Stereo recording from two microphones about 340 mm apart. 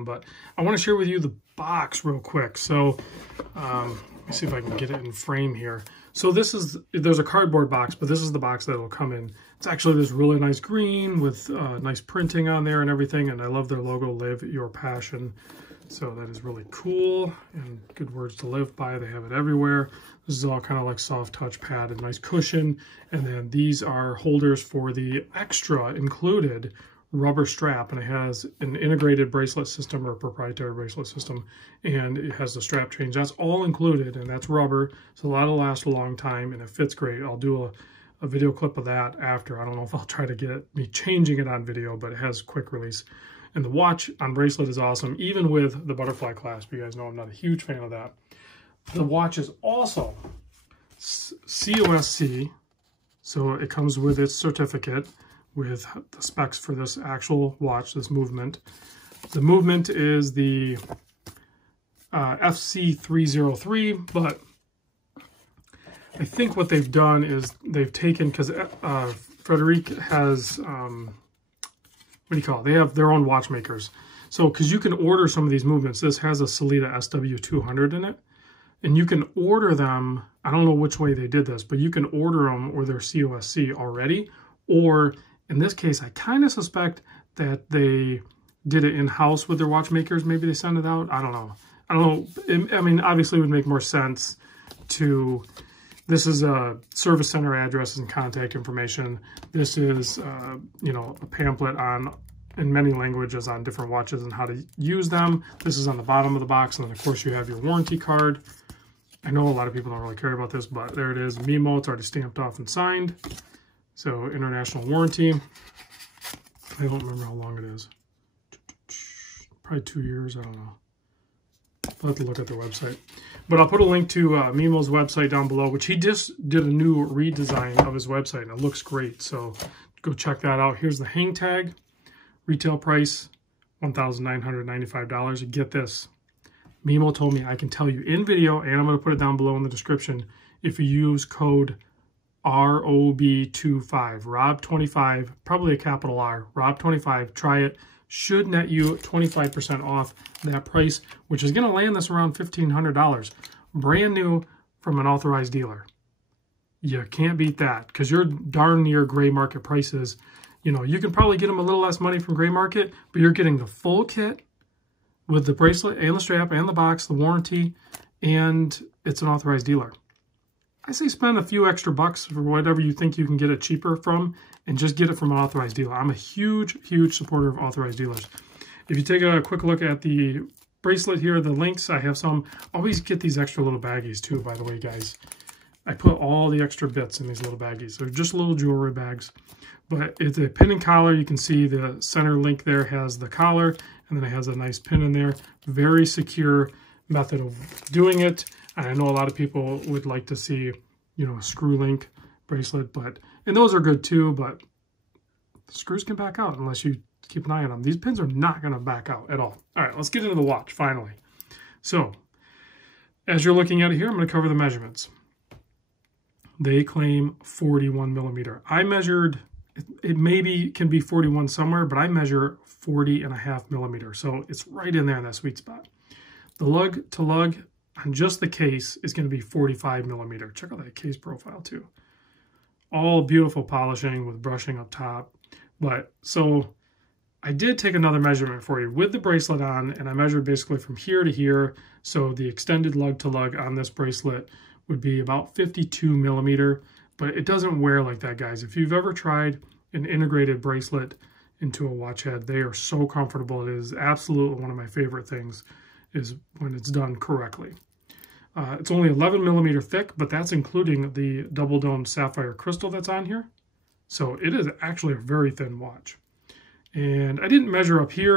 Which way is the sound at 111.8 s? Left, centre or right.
Centre.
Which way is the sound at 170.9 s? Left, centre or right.
Centre.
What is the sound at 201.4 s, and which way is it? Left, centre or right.
Speech, centre.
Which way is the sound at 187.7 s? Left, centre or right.
Centre.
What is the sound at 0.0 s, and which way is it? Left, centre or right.
Speech, centre.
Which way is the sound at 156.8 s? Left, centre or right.
Centre.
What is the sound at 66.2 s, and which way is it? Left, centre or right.
Speech, centre.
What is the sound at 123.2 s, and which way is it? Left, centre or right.
Speech, centre.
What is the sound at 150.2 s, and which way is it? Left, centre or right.
Speech, centre.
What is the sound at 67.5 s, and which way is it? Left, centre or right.
Speech, centre.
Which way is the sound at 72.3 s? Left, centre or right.
Centre.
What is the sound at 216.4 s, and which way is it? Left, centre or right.
Speech, centre.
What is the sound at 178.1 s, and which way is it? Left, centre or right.
Crumpling, centre.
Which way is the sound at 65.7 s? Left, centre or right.
Centre.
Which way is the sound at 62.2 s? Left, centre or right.
Centre.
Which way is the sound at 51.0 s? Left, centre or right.
Centre.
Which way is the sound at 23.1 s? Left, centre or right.
Centre.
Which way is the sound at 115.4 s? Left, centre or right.
Centre.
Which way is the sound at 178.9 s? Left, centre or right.
Centre.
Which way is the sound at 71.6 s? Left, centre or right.
Centre.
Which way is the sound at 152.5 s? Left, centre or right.
Centre.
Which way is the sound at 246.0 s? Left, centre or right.
Centre.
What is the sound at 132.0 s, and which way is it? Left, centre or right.
Clicking, centre.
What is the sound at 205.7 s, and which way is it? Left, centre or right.
Speech, centre.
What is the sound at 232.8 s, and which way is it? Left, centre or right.
Speech, centre.